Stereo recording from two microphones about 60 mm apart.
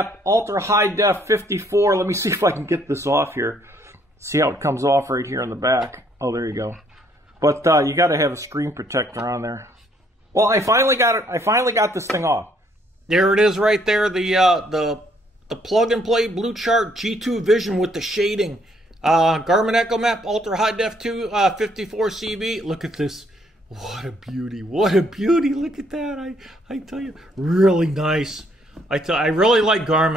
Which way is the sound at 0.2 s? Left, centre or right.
Right.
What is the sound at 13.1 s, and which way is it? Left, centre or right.
Speech, centre.